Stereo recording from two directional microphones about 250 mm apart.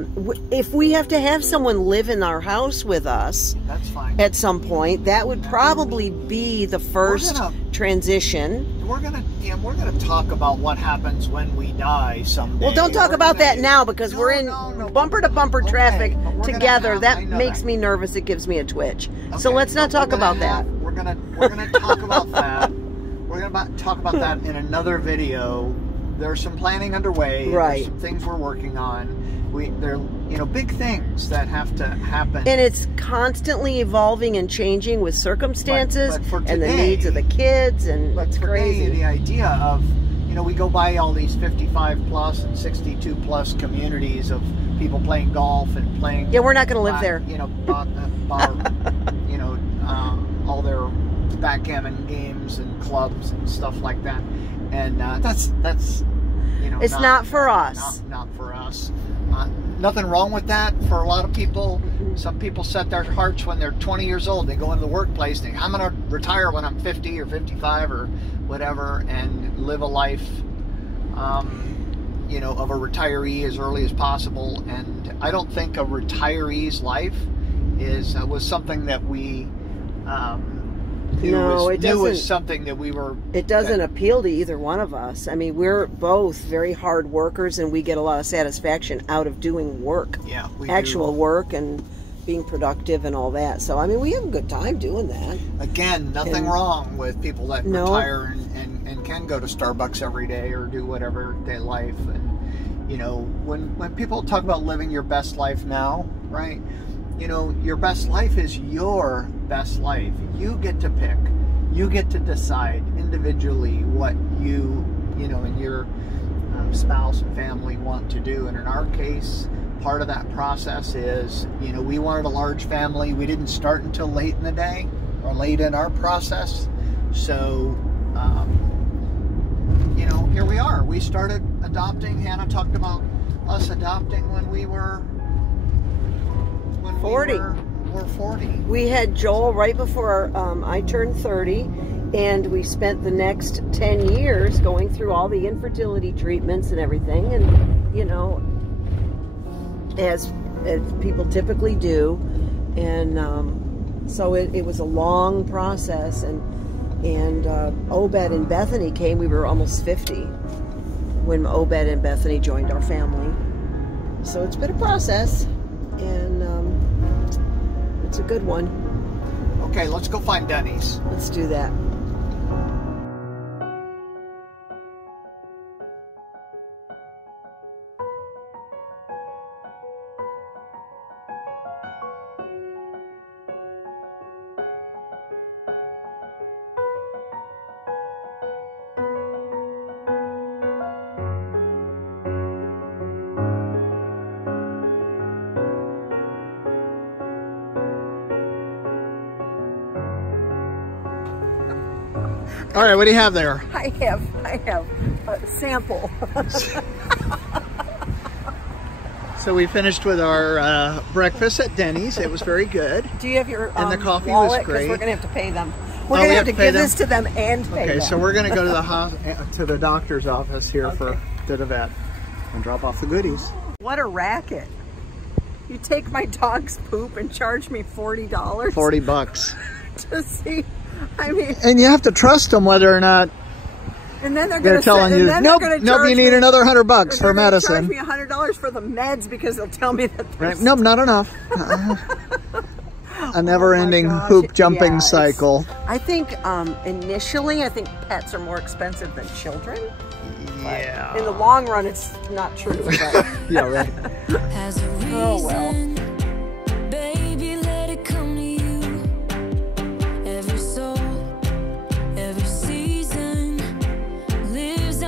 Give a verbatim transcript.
If we have to have someone live in our house with us, that's fine. At some point, that would probably be the first we're gonna, transition. We're gonna, yeah, we're gonna talk about what happens when we die someday. Well, don't talk we're about that do, now because no, we're in no, no, bumper to bumper okay, traffic together. Have, that makes that. me nervous. It gives me a twitch. Okay, so let's not so talk about have, that. We're gonna we're gonna talk about that. We're gonna talk about that in another video. There's some planning underway. Right. There's some things we're working on. We, they're, you know, big things that have to happen. And it's constantly evolving and changing with circumstances but, but for today, and the needs of the kids, and but it's for crazy. Today, the idea of, you know, we go by all these fifty-five plus and sixty-two plus communities of people playing golf and playing. Yeah, we're not going to live there. You know, bar, bar, you know, um, all their backgammon games and clubs and stuff like that. And uh, that's, that's, you know, it's not, not for us. Not, not for us. Uh, nothing wrong with that for a lot of people. Some people set their hearts when they're twenty years old. They go into the workplace, they think, I'm going to retire when I'm fifty or fifty-five or whatever and live a life, um, you know, of a retiree as early as possible. And I don't think a retiree's life is uh, was something that we um, knew, no, was, it knew was something that we were... It doesn't uh, appeal to either one of us. I mean, we're both very hard workers, and we get a lot of satisfaction out of doing work. Yeah, we Actual do. work and being productive and all that. So, I mean, we have a good time doing that. Again, nothing and, wrong with people that no, retire and, and, and can go to Starbucks every day or do whatever they life. And, you know, when, when people talk about living your best life now, right? You know, your best life is your best life. You get to pick. You get to decide individually what you, you know, and your um, spouse and family want to do. And in our case, part of that process is, you know, we wanted a large family. We didn't start until late in the day or late in our process. So, um, you know, here we are. We started adopting. Hannah talked about us adopting when we were... forty. We were, we're forty. We had Joel right before um, I turned thirty, and we spent the next ten years going through all the infertility treatments and everything. And, you know, as, as people typically do. And um, so it, it was a long process. And, and uh, Obed and Bethany came. We were almost fifty when Obed and Bethany joined our family. So it's been a process. And um, it's a good one. Okay, let's go find Denny's. Let's do that. All right, what do you have there? I have, I have a sample. So we finished with our uh, breakfast at Denny's. It was very good. Do you have your um, and the coffee wallet? Was great. We're gonna have to pay them. We're oh, gonna we have, have to, to give them? this to them and pay okay, them. Okay, so we're gonna go to the ho to the doctor's office here okay. for to the vet and drop off the goodies. What a racket! You take my dog's poop and charge me forty dollars. Forty bucks. To see. I mean, and you have to trust them whether or not. And then they're, they're gonna telling say, you, nope, nope, you need me, another hundred bucks for medicine. Charge me a hundred dollars for the meds because they'll tell me that. Right. Nope, not enough. Uh, a never-ending oh hoop jumping yeah, cycle. I think um, initially, I think pets are more expensive than children. Yeah. But in the long run, it's not true. But yeah, right. Oh well.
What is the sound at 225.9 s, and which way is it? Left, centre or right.
Speech, centre.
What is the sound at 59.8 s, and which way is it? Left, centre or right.
Speech, centre.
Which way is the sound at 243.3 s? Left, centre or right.
Centre.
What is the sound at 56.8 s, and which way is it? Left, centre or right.
Speech, centre.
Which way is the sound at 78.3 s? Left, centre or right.
Centre.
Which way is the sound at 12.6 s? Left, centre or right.
Centre.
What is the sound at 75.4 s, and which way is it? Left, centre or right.
Speech, centre.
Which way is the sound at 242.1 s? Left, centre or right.
Centre.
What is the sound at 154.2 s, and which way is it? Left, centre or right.
A woman's voice, centre.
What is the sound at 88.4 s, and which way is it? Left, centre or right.
Speech, centre.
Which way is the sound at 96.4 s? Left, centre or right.
Centre.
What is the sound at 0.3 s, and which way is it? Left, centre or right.
Speech, centre.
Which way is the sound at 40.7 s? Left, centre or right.
Centre.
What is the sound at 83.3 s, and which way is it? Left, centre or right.
Speech, centre.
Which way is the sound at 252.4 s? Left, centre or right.
Centre.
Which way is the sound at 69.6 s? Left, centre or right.
Centre.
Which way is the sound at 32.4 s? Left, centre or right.
Centre.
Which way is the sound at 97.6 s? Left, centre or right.
Centre.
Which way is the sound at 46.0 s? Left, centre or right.
Centre.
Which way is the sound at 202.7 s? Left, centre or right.
Centre.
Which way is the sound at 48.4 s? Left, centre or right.
Centre.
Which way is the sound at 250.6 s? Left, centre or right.
Centre.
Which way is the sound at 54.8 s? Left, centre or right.
Centre.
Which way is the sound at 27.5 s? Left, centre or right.
Centre.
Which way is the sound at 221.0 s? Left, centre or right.
Centre.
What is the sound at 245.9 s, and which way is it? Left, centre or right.
Speech, centre.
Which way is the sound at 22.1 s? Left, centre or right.
Centre.